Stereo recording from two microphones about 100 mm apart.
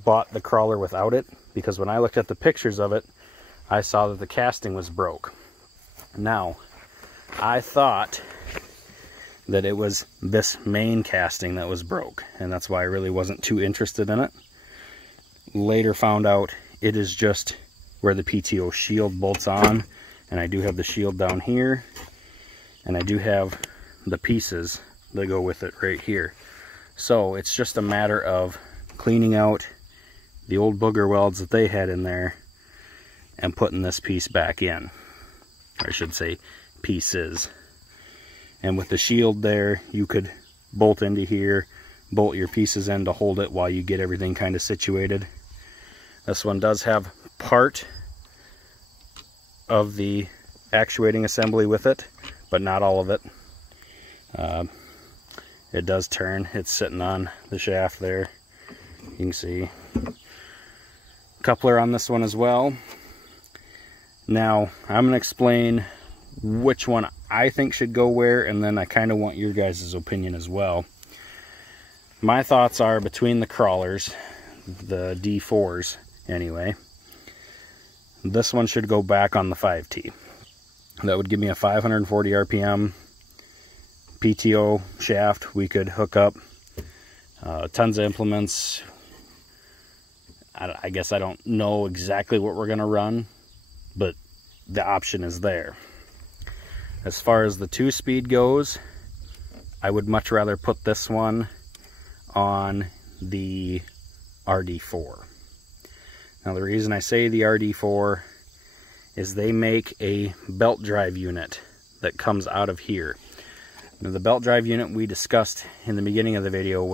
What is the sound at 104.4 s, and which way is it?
Cricket, 45° right (ahead or behind).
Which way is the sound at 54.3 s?
80° right.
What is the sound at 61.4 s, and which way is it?
Cricket, 10° right (ahead or behind).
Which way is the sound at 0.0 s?
30° right (ahead or behind).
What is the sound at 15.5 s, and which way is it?
Speech, 90° right.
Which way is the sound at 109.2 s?
25° right (ahead or behind).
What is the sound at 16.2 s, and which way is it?
Speech, 35° right (ahead or behind).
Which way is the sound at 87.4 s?
10° right (ahead or behind).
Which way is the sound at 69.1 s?
90° right.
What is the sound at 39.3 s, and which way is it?
Speech, 35° right (ahead or behind).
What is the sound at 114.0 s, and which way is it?
Speech, 35° right (ahead or behind).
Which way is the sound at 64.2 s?
30° right (ahead or behind).